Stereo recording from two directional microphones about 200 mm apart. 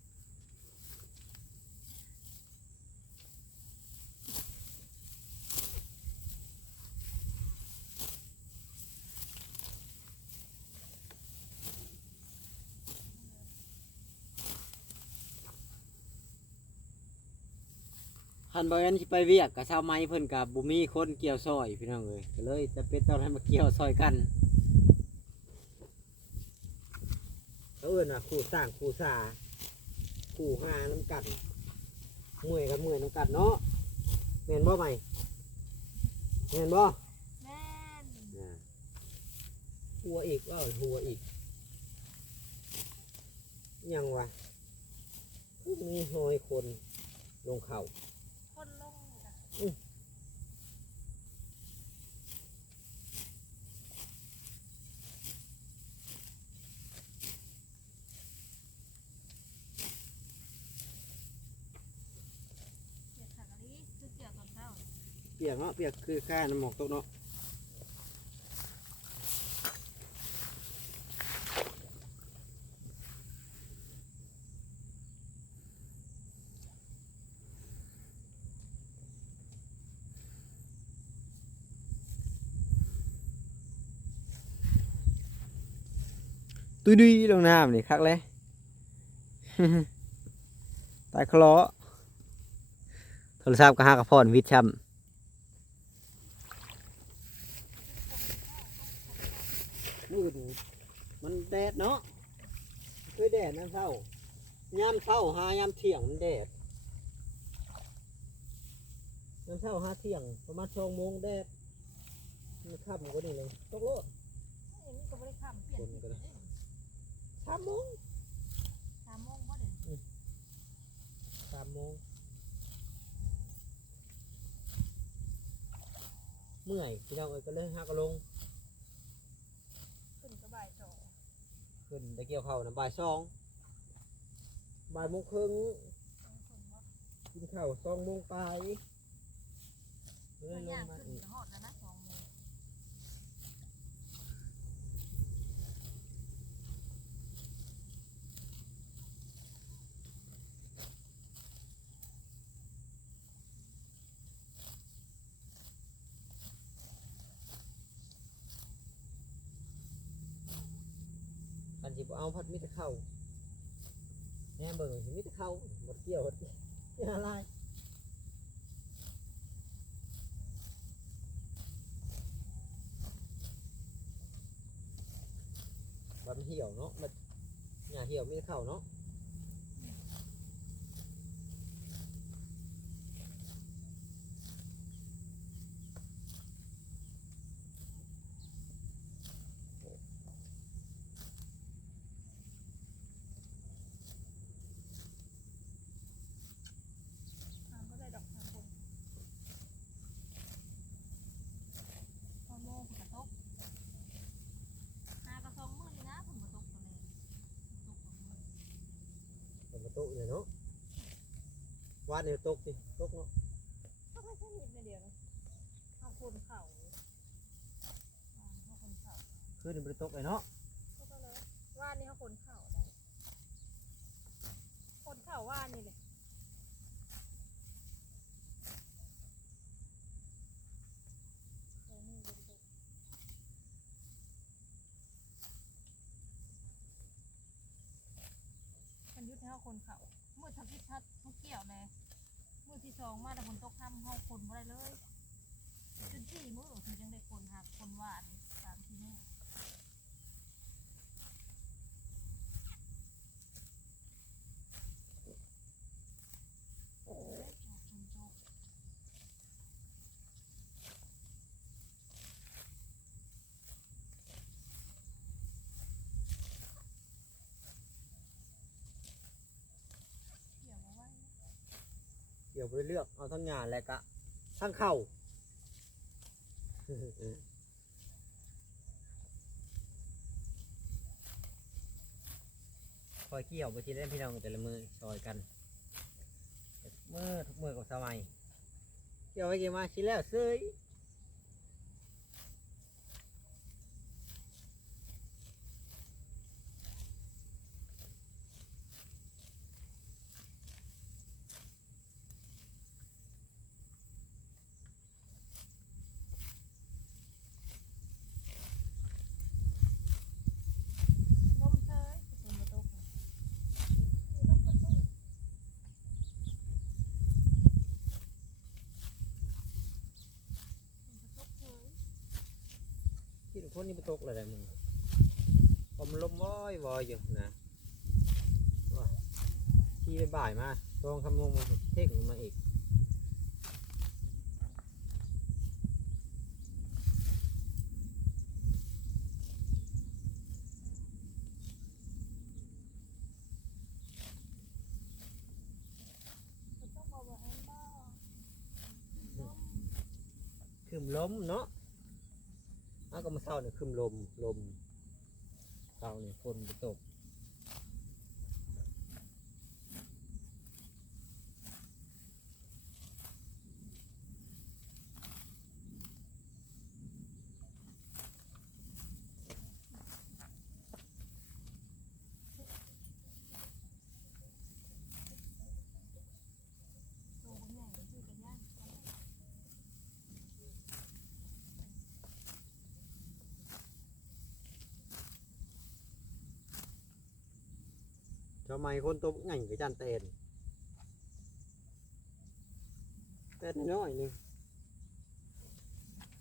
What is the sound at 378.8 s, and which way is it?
Music, 10° left (ahead or behind).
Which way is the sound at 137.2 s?
25° right (ahead or behind).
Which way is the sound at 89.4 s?
5° left (ahead or behind).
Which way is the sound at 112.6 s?
30° right (ahead or behind).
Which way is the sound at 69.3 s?
30° left (ahead or behind).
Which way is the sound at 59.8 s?
40° left (ahead or behind).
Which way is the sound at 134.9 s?
25° right (ahead or behind).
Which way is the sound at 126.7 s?
25° right (ahead or behind).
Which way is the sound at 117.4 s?
30° right (ahead or behind).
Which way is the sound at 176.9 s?
10° right (ahead or behind).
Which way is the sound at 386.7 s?
15° left (ahead or behind).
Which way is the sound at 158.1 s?
20° right (ahead or behind).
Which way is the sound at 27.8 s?
30° left (ahead or behind).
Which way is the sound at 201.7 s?
10° right (ahead or behind).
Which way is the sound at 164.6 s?
20° right (ahead or behind).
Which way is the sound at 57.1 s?
40° left (ahead or behind).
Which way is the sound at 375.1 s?
10° left (ahead or behind).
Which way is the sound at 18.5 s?
30° left (ahead or behind).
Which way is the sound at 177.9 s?
25° right (ahead or behind).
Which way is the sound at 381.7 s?
15° left (ahead or behind).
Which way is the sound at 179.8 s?
10° right (ahead or behind).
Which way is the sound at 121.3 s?
25° right (ahead or behind).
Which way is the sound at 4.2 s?
25° left (ahead or behind).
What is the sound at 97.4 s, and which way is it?
Boat, 45° right (ahead or behind).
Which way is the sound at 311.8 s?
Centre (ahead or behind).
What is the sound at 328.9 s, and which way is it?
Snake, centre (ahead or behind).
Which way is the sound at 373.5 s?
5° left (ahead or behind).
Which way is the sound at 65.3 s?
40° left (ahead or behind).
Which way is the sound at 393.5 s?
10° left (ahead or behind).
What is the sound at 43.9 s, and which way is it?
Speech, 35° left (ahead or behind).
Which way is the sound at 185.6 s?
20° right (ahead or behind).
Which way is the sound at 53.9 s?
35° left (ahead or behind).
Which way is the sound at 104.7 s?
35° right (ahead or behind).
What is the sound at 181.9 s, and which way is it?
Walk, 20° right (ahead or behind).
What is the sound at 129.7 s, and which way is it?
Snake, 25° right (ahead or behind).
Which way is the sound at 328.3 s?
5° left (ahead or behind).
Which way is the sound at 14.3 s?
25° left (ahead or behind).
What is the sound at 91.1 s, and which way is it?
Speech, 10° left (ahead or behind).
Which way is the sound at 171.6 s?
15° right (ahead or behind).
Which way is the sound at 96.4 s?
5° right (ahead or behind).